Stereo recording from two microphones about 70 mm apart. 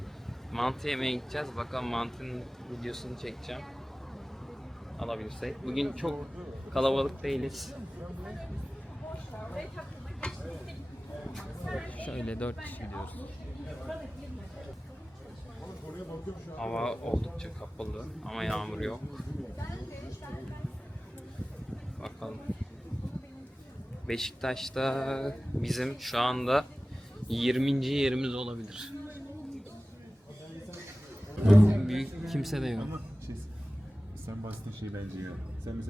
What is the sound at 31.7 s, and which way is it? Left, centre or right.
Speech, centre.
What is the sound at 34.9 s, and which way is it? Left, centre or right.
Speech, right.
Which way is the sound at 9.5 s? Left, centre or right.
Centre.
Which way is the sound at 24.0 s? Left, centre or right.
Centre.